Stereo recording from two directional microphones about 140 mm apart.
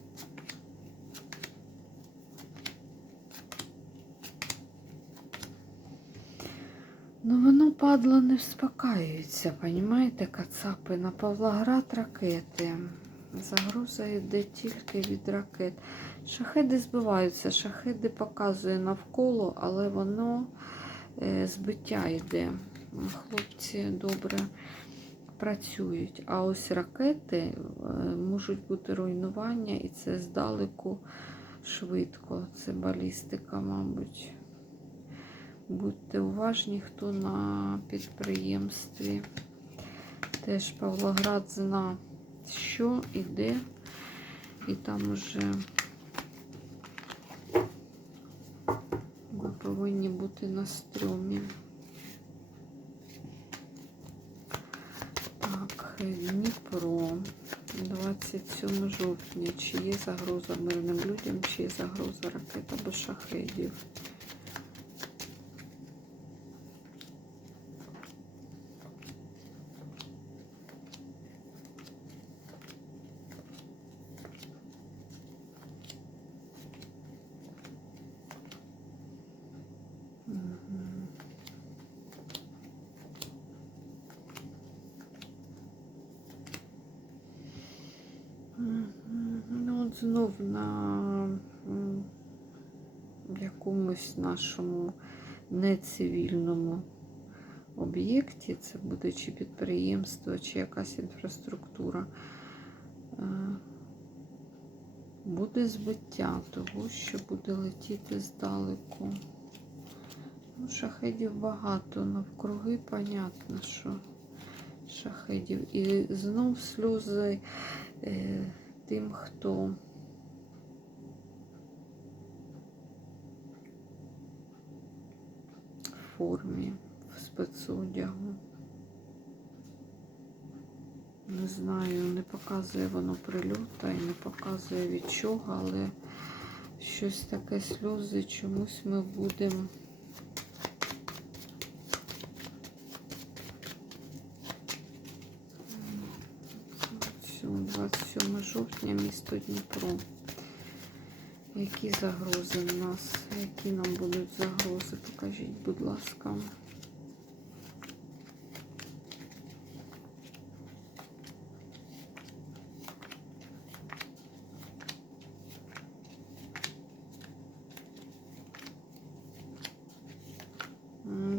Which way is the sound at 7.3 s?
10° right (ahead or behind).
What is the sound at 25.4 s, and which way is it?
Speech, 10° right (ahead or behind).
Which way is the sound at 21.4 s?
15° right (ahead or behind).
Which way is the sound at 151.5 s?
20° right (ahead or behind).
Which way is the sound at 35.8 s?
15° right (ahead or behind).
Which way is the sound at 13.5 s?
35° right (ahead or behind).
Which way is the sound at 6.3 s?
15° right (ahead or behind).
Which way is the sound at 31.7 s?
15° right (ahead or behind).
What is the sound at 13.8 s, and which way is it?
A woman's voice, 20° right (ahead or behind).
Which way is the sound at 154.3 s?
25° right (ahead or behind).